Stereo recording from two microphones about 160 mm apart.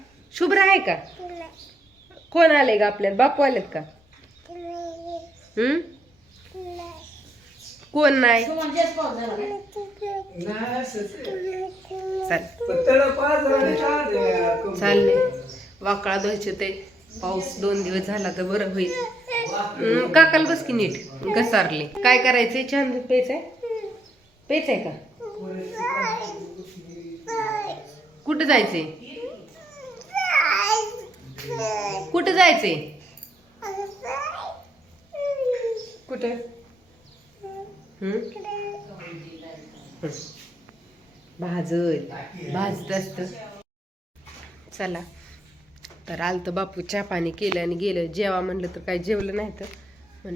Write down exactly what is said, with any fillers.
शुभ्र आहे का? कोण आले का आपल्याला? बापू आलेत का? हम्म कोण नाही? चालले वाकळा धुवायचे ते. पाऊस दोन दिवस झाला तर बरं होईल. काकाला बस की नीट घसारले. काय करायचंय? छान पेच आहे. पेच आहे का? कुठं जायचंय? कुठं जायचंय? कुठं? भाजत भाजत असत. चला तर आलं तर बापू चहा पाणी केलं आणि गेलं. जेवा म्हणलं तर काय जेवलं नाही तर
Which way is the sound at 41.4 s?
Centre (ahead or behind).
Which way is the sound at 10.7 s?
Centre (ahead or behind).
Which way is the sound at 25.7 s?
Centre (ahead or behind).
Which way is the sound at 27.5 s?
15° left (ahead or behind).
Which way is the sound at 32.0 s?
Centre (ahead or behind).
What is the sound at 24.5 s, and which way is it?
A woman's voice, centre (ahead or behind).